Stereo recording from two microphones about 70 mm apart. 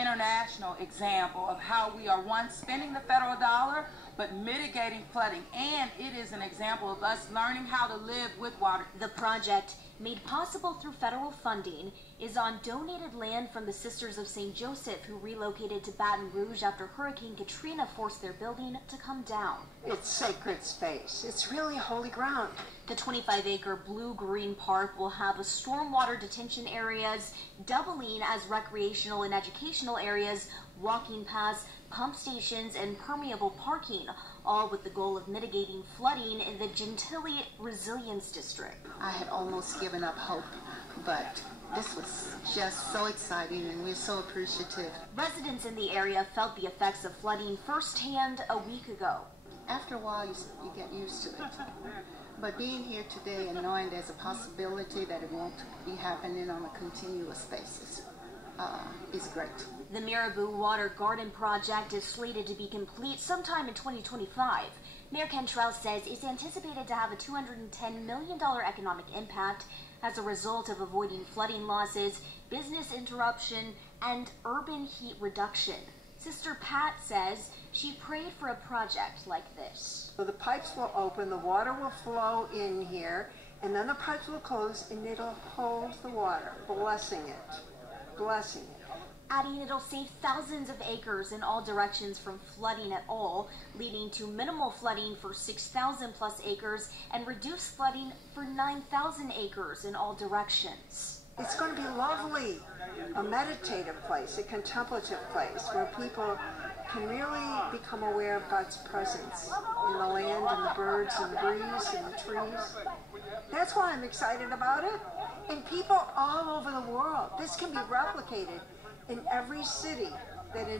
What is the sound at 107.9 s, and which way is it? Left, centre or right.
Speech, centre.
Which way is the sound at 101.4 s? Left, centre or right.
Right.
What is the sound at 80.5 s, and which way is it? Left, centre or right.
A woman's voice, right.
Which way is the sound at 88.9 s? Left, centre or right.
Right.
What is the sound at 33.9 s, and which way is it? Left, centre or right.
A woman's voice, right.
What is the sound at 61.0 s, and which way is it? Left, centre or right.
A woman's voice, right.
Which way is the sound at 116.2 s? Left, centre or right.
Right.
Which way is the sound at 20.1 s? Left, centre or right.
Right.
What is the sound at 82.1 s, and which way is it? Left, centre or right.
A woman's voice, right.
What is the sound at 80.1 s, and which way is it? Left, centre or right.
A woman's voice, centre.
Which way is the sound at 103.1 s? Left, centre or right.
Right.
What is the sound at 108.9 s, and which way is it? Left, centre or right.
Speech, right.